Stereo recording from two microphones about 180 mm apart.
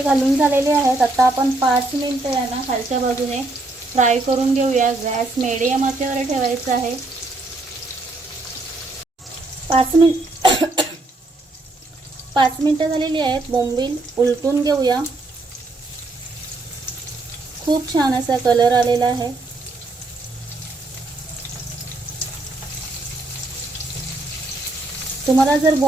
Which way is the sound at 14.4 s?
20° right (ahead or behind).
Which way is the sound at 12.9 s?
25° right (ahead or behind).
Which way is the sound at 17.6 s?
20° right (ahead or behind).